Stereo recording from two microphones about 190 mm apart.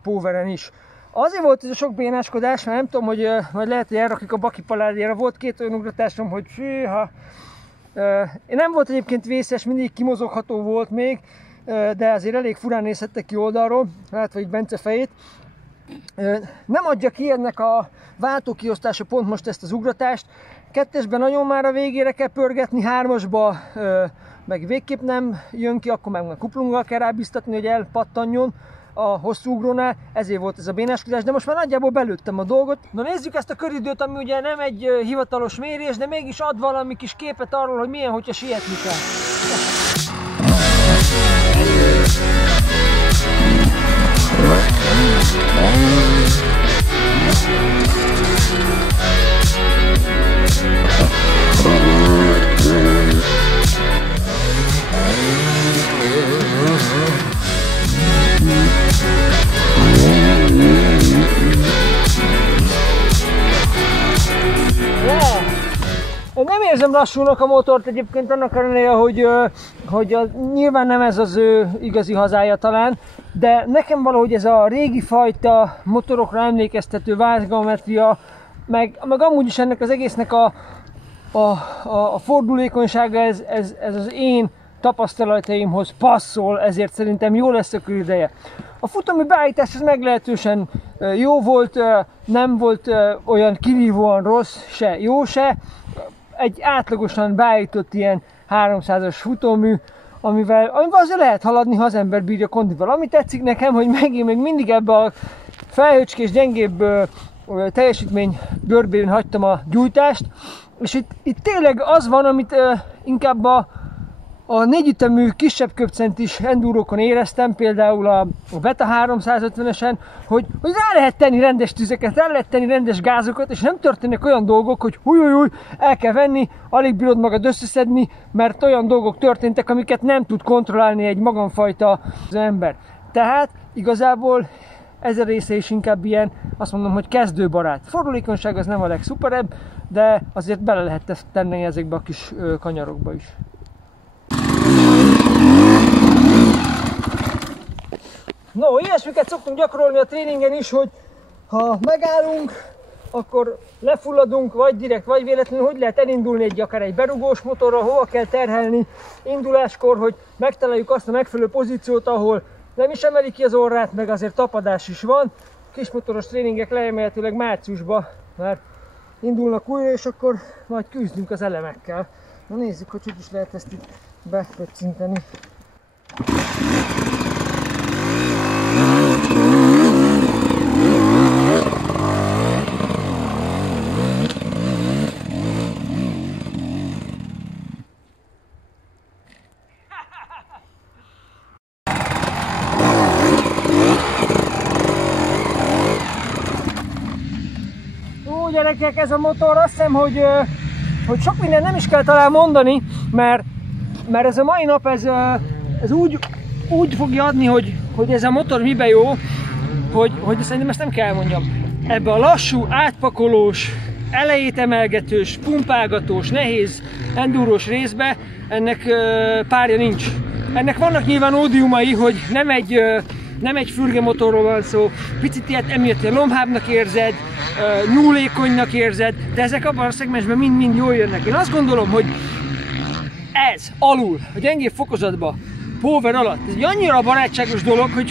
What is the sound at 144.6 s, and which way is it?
Vehicle, centre (ahead or behind).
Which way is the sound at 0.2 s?
Centre (ahead or behind).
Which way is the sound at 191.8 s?
5° left (ahead or behind).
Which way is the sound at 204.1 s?
10° right (ahead or behind).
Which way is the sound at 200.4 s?
65° left (ahead or behind).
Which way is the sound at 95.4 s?
5° left (ahead or behind).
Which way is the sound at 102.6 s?
Centre (ahead or behind).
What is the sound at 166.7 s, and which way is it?
Speech, 10° left (ahead or behind).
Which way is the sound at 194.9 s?
15° left (ahead or behind).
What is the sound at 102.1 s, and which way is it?
Speech, 20° left (ahead or behind).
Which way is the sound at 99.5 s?
20° left (ahead or behind).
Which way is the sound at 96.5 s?
Centre (ahead or behind).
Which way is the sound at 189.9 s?
Centre (ahead or behind).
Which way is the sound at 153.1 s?
5° left (ahead or behind).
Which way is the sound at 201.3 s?
10° left (ahead or behind).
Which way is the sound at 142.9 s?
Centre (ahead or behind).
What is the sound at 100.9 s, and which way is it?
Speech, centre (ahead or behind).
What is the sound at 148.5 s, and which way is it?
Speech, 5° left (ahead or behind).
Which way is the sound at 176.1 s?
Centre (ahead or behind).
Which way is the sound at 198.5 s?
20° left (ahead or behind).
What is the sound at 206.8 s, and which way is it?
Speech, centre (ahead or behind).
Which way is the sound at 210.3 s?
5° left (ahead or behind).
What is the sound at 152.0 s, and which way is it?
Speech, 20° left (ahead or behind).